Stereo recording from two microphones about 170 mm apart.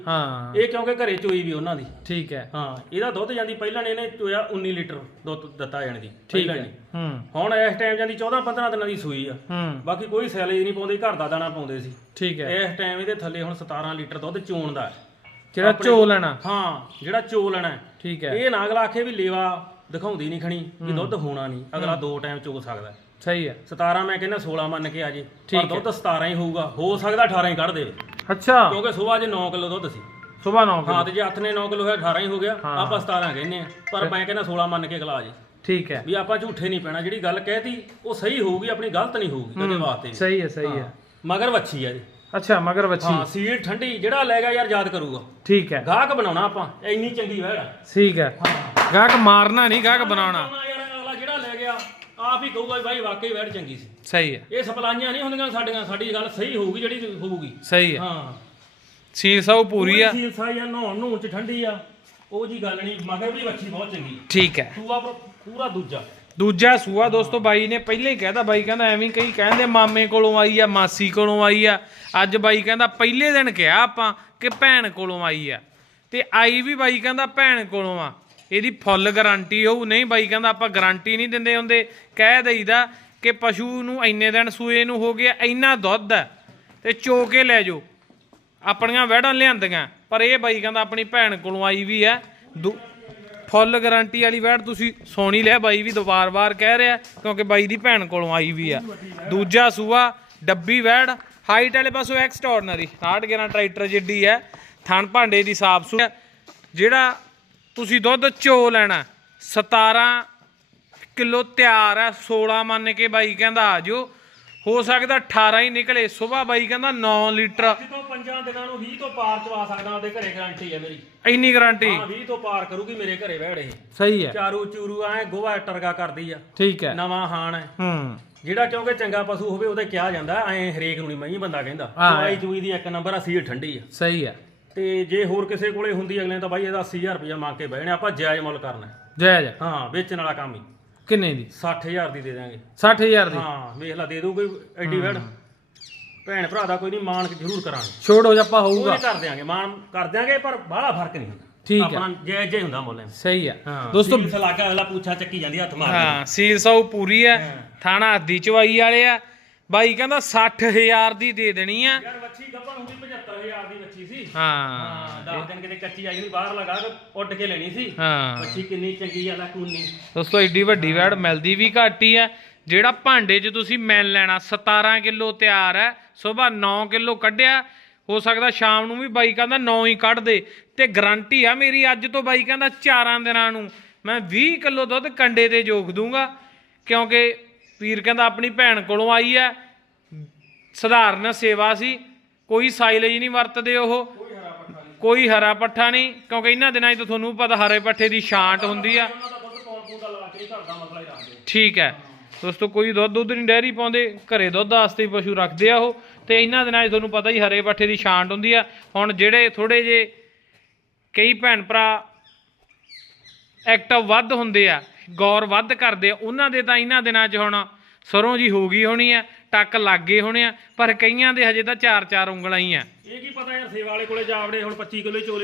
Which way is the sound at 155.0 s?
35° right (ahead or behind).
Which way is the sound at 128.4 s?
Centre (ahead or behind).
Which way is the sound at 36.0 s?
Centre (ahead or behind).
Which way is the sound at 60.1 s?
15° left (ahead or behind).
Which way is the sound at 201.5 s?
5° right (ahead or behind).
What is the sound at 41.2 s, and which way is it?
A man's voice, 5° right (ahead or behind).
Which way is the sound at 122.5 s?
35° right (ahead or behind).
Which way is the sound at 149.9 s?
15° right (ahead or behind).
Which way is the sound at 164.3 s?
5° left (ahead or behind).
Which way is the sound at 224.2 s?
25° right (ahead or behind).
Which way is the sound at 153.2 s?
20° left (ahead or behind).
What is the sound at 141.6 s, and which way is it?
A man's voice, 5° right (ahead or behind).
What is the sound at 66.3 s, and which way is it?
Speech, 5° left (ahead or behind).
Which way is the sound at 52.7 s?
Centre (ahead or behind).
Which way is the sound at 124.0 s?
15° left (ahead or behind).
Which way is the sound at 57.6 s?
10° left (ahead or behind).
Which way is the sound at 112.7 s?
5° right (ahead or behind).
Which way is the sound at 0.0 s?
10° left (ahead or behind).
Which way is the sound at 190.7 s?
Centre (ahead or behind).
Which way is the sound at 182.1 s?
15° right (ahead or behind).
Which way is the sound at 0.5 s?
Centre (ahead or behind).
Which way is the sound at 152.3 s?
5° right (ahead or behind).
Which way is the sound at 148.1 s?
15° left (ahead or behind).